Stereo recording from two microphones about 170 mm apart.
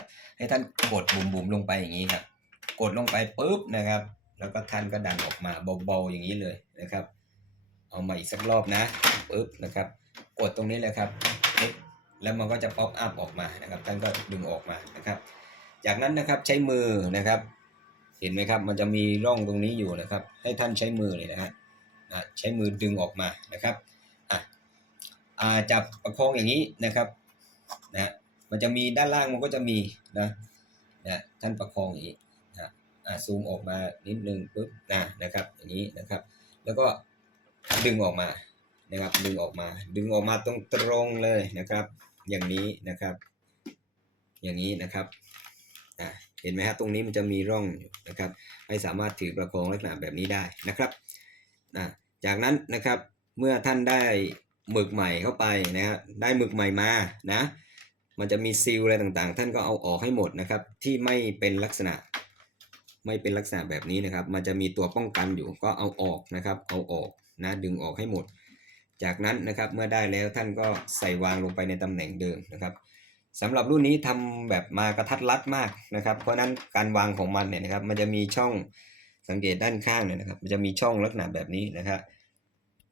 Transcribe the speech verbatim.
ให้ท่านกดบุ๋มๆลงไปอย่างนี้ครับกดลงไปปุ๊บนะครับแล้วก็ท่านก็ดันออกมาเบาๆอย่างนี้เลยนะครับเอามาอีกสักรอบนะปุ๊บนะครับกดตรงนี้เลยครับแล้วมันก็จะป๊อปอัพออกมานะครับท่านก็ดึงออกมานะครับจากนั้นนะครับใช้มือนะครับเห็นไหมครับมันจะมีร่องตรงนี้อยู่นะครับให้ท่านใช้มือเลยนะฮะใช้มือดึงออกมานะครับอ่ะอ่าจับประคองอย่างนี้นะครับนะมันจะมีด้านล่างมันก็จะมีนะนะท่านประคองอย่างนี้นะอ่าซูมออกมานิดนึงปุ๊บนะนะครับอย่างนี้นะครับแล้วก็ดึงออกมานะครับดึงออกมาดึงออกมาตรงตรงเลยนะครับอย่างนี้นะครับอย่างนี้นะครับอ่าเห็นไหมฮะตรงนี้มันจะมีร่องอยู่นะครับให้สามารถถือประคองลักษณะแบบนี้ได้นะครับอ่าจากนั้นนะครับเมื่อท่านได้หมึกใหม่เข้าไปนะครับได้หมึกใหม่มานะมันจะมีซีลอะไรต่างๆท่านก็เอาออกให้หมดนะครับที่ไม่เป็นลักษณะไม่เป็นลักษณะแบบนี้นะครับมันจะมีตัวป้องกันอยู่ก็เอาออกนะครับเอาออกนะดึงออกให้หมดจากนั้นนะครับเมื่อได้แล้วท่านก็ใส่วางลงไปในตำแหน่งเดิมนะครับสำหรับรุ่นนี้ทำแบบมากระทัดรัดมากนะครับเพราะนั้นการวางของมันเนี่ยนะครับมันจะมีช่องสังเกตด้านข้างเนี่ยนะครับมันจะมีช่องลักษณะแบบนี้นะครับ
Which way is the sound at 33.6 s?
55° right (ahead or behind).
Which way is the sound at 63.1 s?
90° right.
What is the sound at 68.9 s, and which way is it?
Speech, 90° right.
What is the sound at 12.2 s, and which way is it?
Speech, 60° right (ahead or behind).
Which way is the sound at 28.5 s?
50° right (ahead or behind).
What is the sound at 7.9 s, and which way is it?
Speech, 65° right (ahead or behind).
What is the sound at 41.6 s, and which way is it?
Speech, 75° right (ahead or behind).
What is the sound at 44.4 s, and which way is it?
Speech, 80° right.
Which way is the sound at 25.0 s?
50° right (ahead or behind).